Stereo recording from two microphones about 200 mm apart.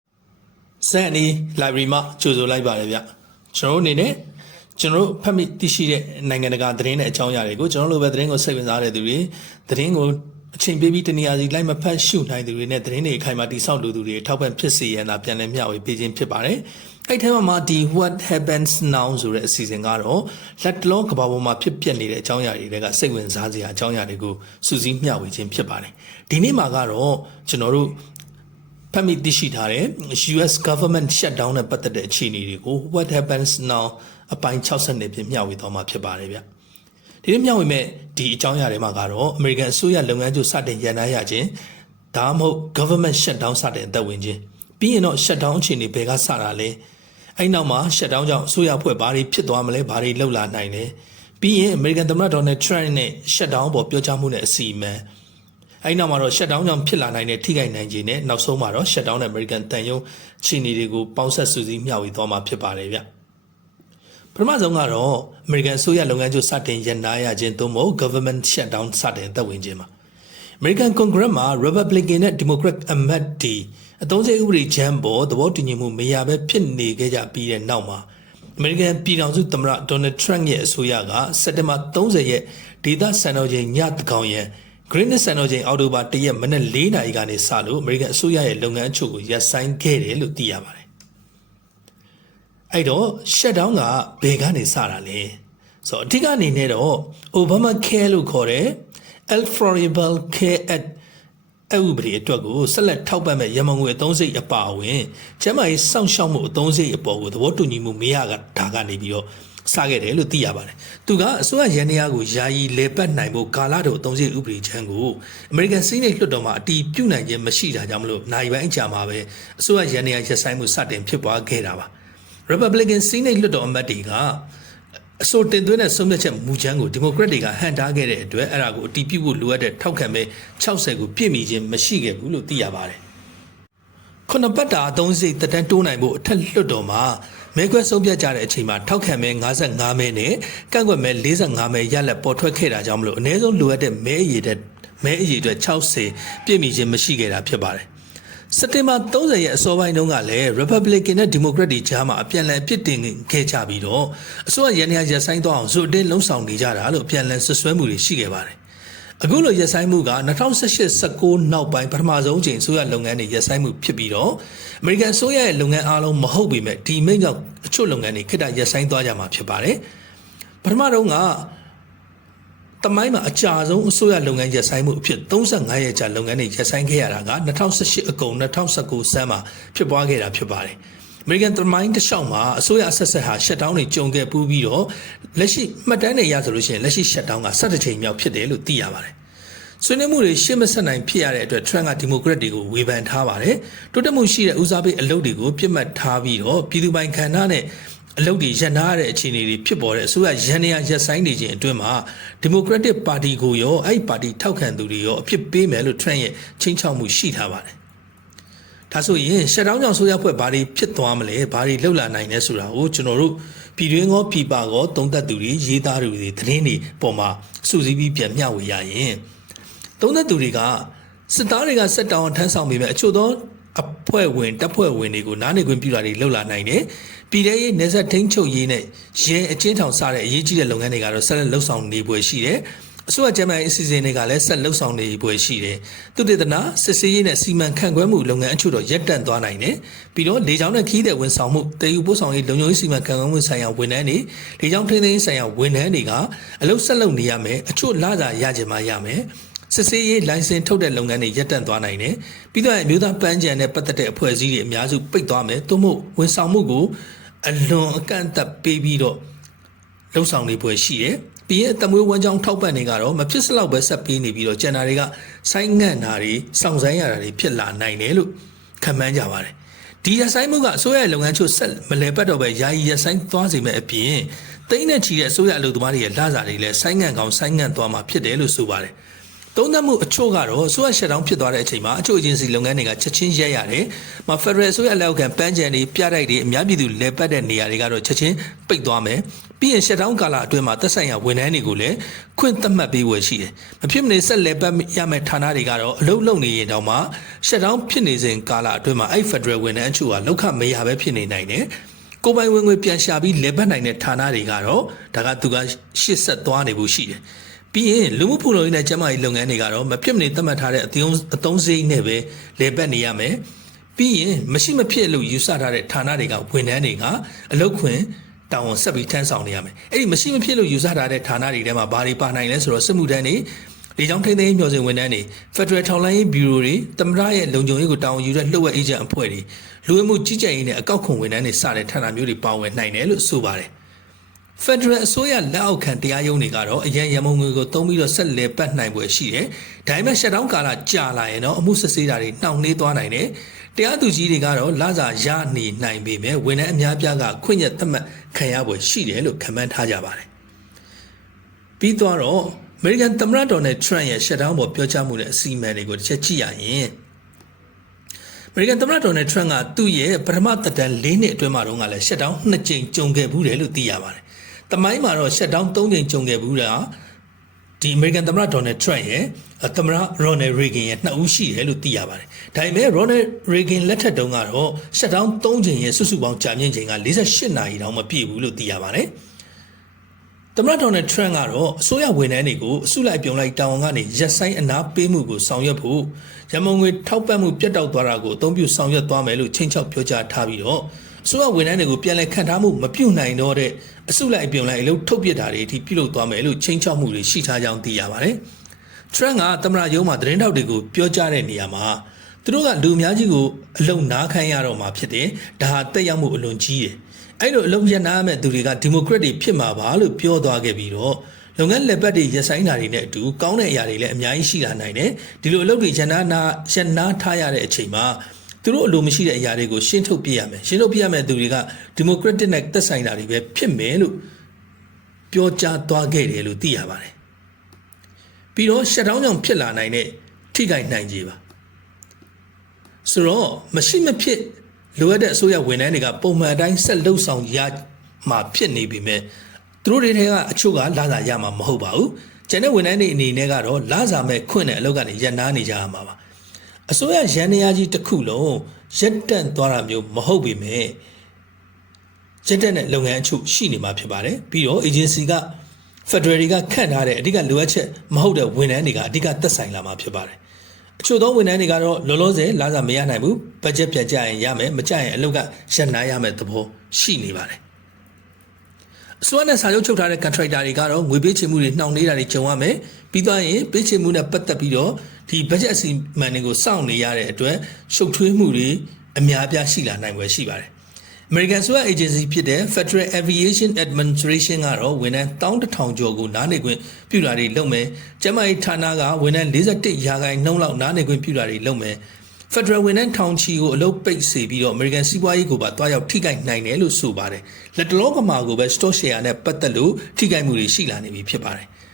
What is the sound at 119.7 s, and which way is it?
A man's voice, 45° right (ahead or behind).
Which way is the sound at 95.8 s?
40° right (ahead or behind).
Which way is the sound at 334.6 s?
55° right (ahead or behind).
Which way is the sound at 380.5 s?
40° right (ahead or behind).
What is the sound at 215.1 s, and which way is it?
A man's voice, 40° right (ahead or behind).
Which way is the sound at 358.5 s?
55° right (ahead or behind).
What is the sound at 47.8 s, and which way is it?
A man's voice, 40° right (ahead or behind).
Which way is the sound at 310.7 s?
60° right (ahead or behind).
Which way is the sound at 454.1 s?
35° right (ahead or behind).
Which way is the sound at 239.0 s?
50° right (ahead or behind).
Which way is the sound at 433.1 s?
45° right (ahead or behind).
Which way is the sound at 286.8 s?
55° right (ahead or behind).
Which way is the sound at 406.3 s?
40° right (ahead or behind).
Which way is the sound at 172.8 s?
50° right (ahead or behind).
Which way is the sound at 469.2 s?
50° right (ahead or behind).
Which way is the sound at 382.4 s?
40° right (ahead or behind).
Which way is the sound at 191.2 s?
50° right (ahead or behind).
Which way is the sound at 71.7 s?
40° right (ahead or behind).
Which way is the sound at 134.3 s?
45° right (ahead or behind).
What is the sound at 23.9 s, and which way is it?
A man's voice, 40° right (ahead or behind).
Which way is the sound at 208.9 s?
50° right (ahead or behind).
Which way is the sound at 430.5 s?
50° right (ahead or behind).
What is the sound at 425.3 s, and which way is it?
A man's voice, 45° right (ahead or behind).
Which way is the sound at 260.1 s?
50° right (ahead or behind).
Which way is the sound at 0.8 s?
30° right (ahead or behind).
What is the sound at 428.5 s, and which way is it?
A man's voice, 45° right (ahead or behind).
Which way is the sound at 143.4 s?
45° right (ahead or behind).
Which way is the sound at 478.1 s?
45° right (ahead or behind).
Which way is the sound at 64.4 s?
35° right (ahead or behind).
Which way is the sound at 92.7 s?
40° right (ahead or behind).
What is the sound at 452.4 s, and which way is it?
Speech, 35° right (ahead or behind).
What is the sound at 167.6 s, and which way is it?
Speech, 45° right (ahead or behind).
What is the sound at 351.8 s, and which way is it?
A man's voice, 50° right (ahead or behind).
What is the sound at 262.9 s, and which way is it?
Speech, 50° right (ahead or behind).